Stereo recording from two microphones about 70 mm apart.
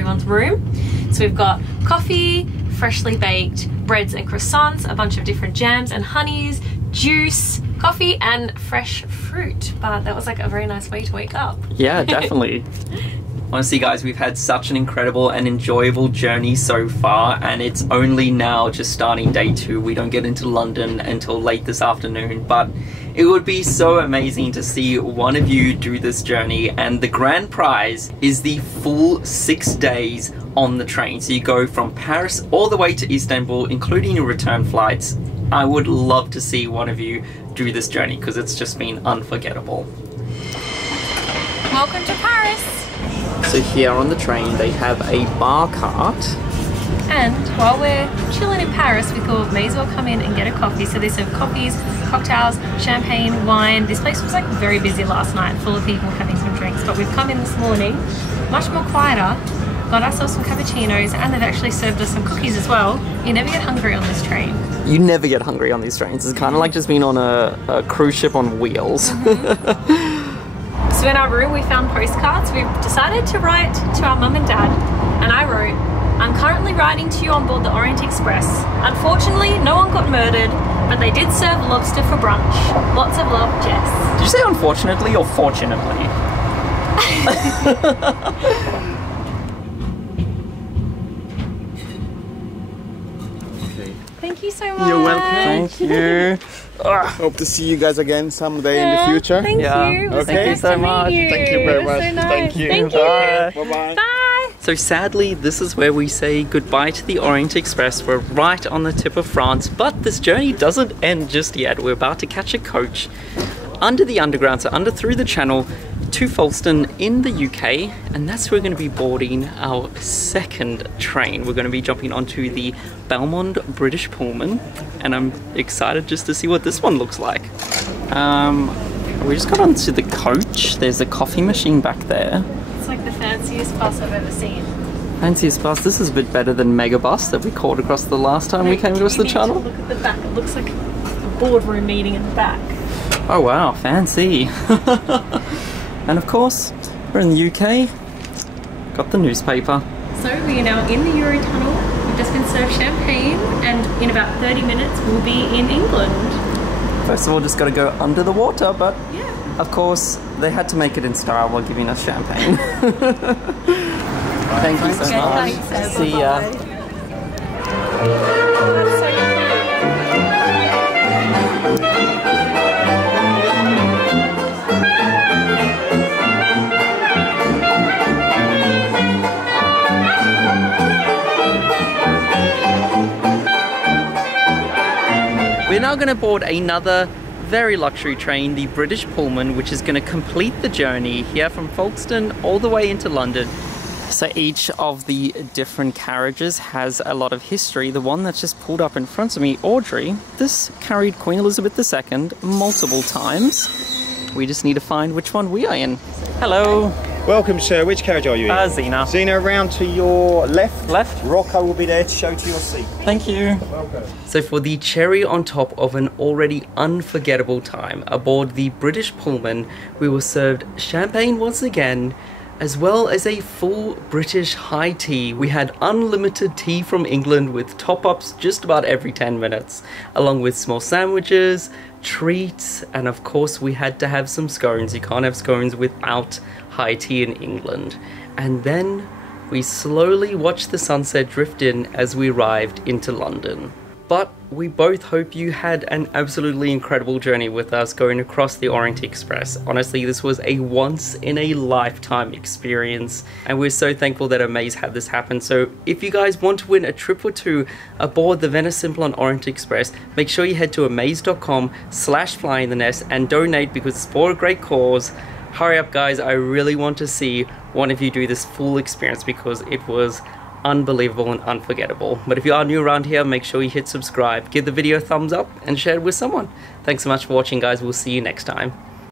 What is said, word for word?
everyone's room. So we've got coffee, freshly baked breads and croissants, a bunch of different jams and honeys, juice, coffee and fresh fruit. But that was like a very nice way to wake up. Yeah, definitely. Honestly guys, we've had such an incredible and enjoyable journey so far, and it's only now just starting day two. We don't get into London until late this afternoon, but it would be so amazing to see one of you do this journey, and the grand prize is the full six days on the train. So you go from Paris all the way to Istanbul, including your return flights. I would love to see one of you do this journey because it's just been unforgettable. Welcome to Paris! So here on the train they have a bar cart. And while we're chilling in Paris, we thought we may as well come in and get a coffee. So they serve coffees, cocktails, champagne, wine. This place was like very busy last night, full of people having some drinks. But we've come in this morning, much more quieter, got ourselves some cappuccinos, and they've actually served us some cookies as well. You never get hungry on this train. You never get hungry on these trains. It's kind of like just being on a, a cruise ship on wheels. Mm-hmm. So in our room we found postcards. We've decided to write to our mum and dad, and I wrote, "I'm currently writing to you on board the Orient Express. Unfortunately, no one got murdered, but they did serve lobster for brunch. Lots of love, Jess." Did you say unfortunately or fortunately? Okay. Thank you so much. You're welcome. Thank you. Hope to see you guys again someday yeah, in the future. Thank yeah. you. Okay. Thank you so much. You. Thank you very much. So nice. Thank you. Thank you. Bye. Bye-bye. Bye. So sadly, this is where we say goodbye to the Orient Express. We're right on the tip of France, but this journey doesn't end just yet. We're about to catch a coach under the underground, so under through the Channel to Folkestone in the U K, and that's where we're going to be boarding our second train. We're going to be jumping onto the Belmond British Pullman, and I'm excited just to see what this one looks like. Um, we just got onto the coach. There's a coffee machine back there. It's like the fanciest bus I've ever seen. Fanciest bus? This is a bit better than Megabus that we caught across the last time no, we came across the Channel. Look at the back. It looks like a boardroom meeting in the back. Oh wow, fancy. And of course, we're in the U K, got the newspaper. So we are now in the Eurotunnel, we've just been served champagne, and in about thirty minutes we'll be in England. First of all, just got to go under the water, but yeah. Of course, they had to make it in style while giving us champagne. Thank you so much. Thanks. See ya. We're now going to board another very luxury train, the British Pullman, which is going to complete the journey here from Folkestone all the way into London. So each of the different carriages has a lot of history. The one that's just pulled up in front of me, Audrey, this carried Queen Elizabeth the Second multiple times. We just need to find which one we are in. Hello. Welcome, sir. Which carriage are you in? Uh, Zena. Zena, around to your left. Left. Rocco will be there to show to your seat. Thank you. Welcome. So for the cherry on top of an already unforgettable time aboard the British Pullman, we were served champagne once again, as well as a full British high tea. We had unlimited tea from England with top-ups just about every ten minutes, along with small sandwiches, treats, and of course we had to have some scones. You can't have scones without high tea in England. And then we slowly watched the sunset drift in as we arrived into London. But we both hope you had an absolutely incredible journey with us going across the Orient Express. Honestly, this was a once in a lifetime experience, and we're so thankful that Amaze had this happen. So if you guys want to win a trip or two aboard the Venice Simplon Orient Express, make sure you head to amaze dot com slash fly in the nest and donate, because it's for a great cause. Hurry up guys, I really want to see one of you do this full experience because it was unbelievable and unforgettable. But if you are new around here, make sure you hit subscribe, give the video a thumbs up and share it with someone. Thanks so much for watching guys, we'll see you next time.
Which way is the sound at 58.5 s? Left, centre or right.
Centre.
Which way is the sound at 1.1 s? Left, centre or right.
Centre.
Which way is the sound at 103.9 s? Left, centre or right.
Centre.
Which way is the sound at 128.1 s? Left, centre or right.
Centre.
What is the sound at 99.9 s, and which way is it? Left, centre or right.
Speech, right.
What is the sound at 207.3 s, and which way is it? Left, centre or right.
Speech, centre.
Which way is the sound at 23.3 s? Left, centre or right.
Centre.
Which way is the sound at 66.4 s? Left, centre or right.
Left.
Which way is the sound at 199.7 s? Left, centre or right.
Centre.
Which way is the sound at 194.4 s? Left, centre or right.
Left.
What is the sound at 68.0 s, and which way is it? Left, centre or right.
A woman's voice, centre.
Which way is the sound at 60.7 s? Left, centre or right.
Centre.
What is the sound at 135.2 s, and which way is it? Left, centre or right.
Speech, centre.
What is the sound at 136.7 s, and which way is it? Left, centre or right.
Speech, centre.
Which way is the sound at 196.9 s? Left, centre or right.
Left.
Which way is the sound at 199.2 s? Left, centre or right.
Centre.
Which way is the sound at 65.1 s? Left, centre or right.
Left.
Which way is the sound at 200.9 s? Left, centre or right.
Left.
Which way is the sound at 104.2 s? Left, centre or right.
Left.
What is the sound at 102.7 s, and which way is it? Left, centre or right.
Speech, centre.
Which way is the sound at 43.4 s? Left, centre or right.
Centre.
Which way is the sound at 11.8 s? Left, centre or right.
Centre.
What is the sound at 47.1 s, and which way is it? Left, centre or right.
A woman's voice, centre.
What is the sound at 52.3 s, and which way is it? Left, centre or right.
A woman's voice, centre.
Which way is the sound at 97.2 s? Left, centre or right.
Left.